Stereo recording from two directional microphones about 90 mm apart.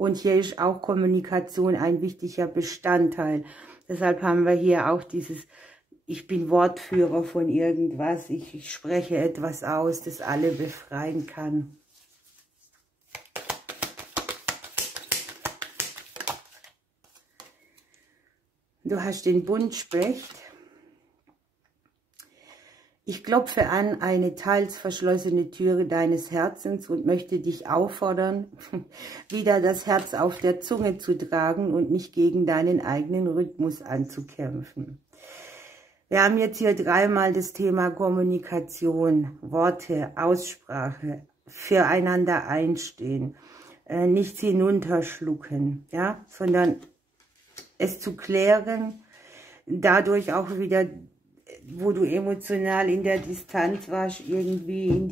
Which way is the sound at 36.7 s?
30° right (ahead or behind).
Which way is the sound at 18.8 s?
40° right (ahead or behind).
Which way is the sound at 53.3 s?
Centre (ahead or behind).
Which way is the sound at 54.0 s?
15° left (ahead or behind).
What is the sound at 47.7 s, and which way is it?
Speech, 35° right (ahead or behind).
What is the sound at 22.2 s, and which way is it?
Speech, 40° right (ahead or behind).